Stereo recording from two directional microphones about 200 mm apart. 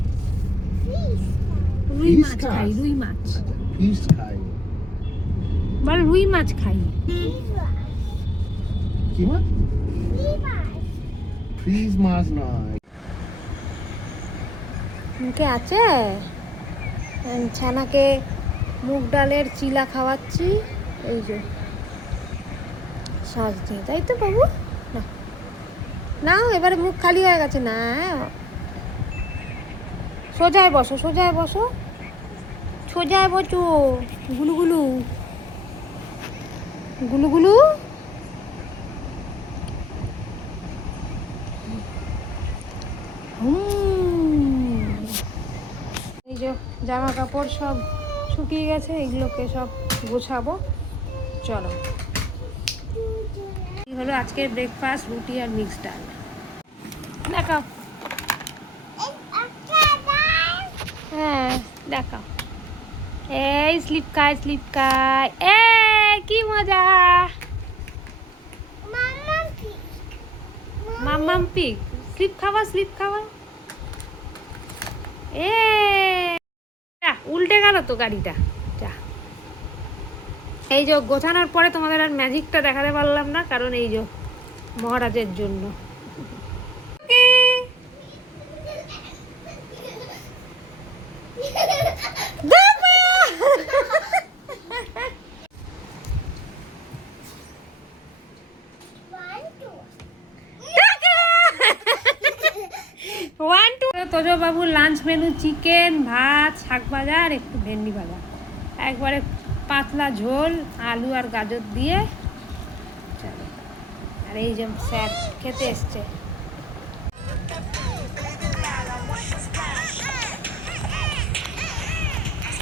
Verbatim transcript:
রুই মাছ খাই রুই মাছ ফিশ খাই বল রুই মাছ খাই কি মাছ ফিশ মাছ নয় মুখে আছে ছানাকে মুগ ডালের চিলা খাওয়াচ্ছি এই যে শ্বাস দিয়ে তাই তো বাবু না নাও এবারে মুখ খালি হয়ে গেছে না সোজায় বসো সোজায় বসো সোজায় বসো গুলু গুলু গুলু গুলু এই যে জামা কাপড় সব শুকিয়ে গেছে এগুলোকে সব গোছাবো চলো এই হলো আজকের ব্রেকফাস্ট রুটি আর মিক্স ডাল দেখাও হ্যাঁ দেখাও এই স্লিপ খায় স্লিপ খায় এ কি মজা মাম্মাম পিক স্লিপ খাওয়া স্লিপ খাওয়া এ উল্টে গেল তো গাড়িটা যা এই যে গোছানোর পরে তোমাদের আর ম্যাজিকটা দেখাতে পারলাম না কারণ এই যে মহারাজের জন্য তোজো বাবুর লাঞ্চ মেনু চিকেন ভাত শাক ভাজা আর একটু ভেন্ডি ভাজা একবারে পাতলা ঝোল আলু আর গাজর দিয়ে চলো আর এই যে স্যার খেতে এসছে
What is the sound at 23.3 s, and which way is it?
A woman's voice, 20° right (ahead or behind).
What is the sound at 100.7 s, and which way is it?
Snicker, 15° left (ahead or behind).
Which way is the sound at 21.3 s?
10° right (ahead or behind).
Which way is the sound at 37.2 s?
10° left (ahead or behind).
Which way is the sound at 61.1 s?
5° right (ahead or behind).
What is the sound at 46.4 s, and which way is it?
A woman's voice, 5° right (ahead or behind).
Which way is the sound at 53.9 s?
5° right (ahead or behind).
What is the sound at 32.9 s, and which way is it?
Speech, 10° right (ahead or behind).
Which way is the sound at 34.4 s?
10° left (ahead or behind).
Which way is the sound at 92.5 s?
20° right (ahead or behind).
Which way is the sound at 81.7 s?
15° left (ahead or behind).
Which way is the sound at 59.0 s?
20° right (ahead or behind).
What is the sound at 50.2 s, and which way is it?
A woman's voice, 5° right (ahead or behind).